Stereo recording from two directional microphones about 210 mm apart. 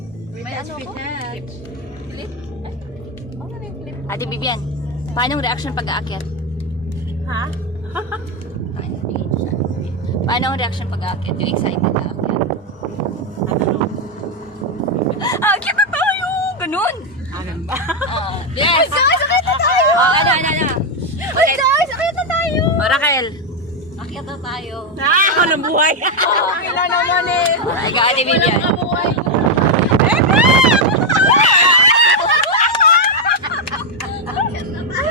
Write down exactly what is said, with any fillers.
May ano ko? Clip. Clip? Ay, ano na yung clip? Ate Vivian, paano ang reaction pag aakyat? Ha? Paano ang reaction pag aakyat? Yung excited na aakyat? Aakyat na tayo! Ganun! Alam ba? Oo. Yes! Sakit na tayo! Oo, ano, ano, ano. Okay. Sakit na tayo! O, Raquel. Sakit na tayo. Ah, ako ng buhay. Oo. Kailan naman eh. Ikaw, Ate Vivian. Ako ng buhay.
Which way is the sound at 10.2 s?
20° left (ahead or behind).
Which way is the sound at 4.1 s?
15° left (ahead or behind).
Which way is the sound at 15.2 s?
15° left (ahead or behind).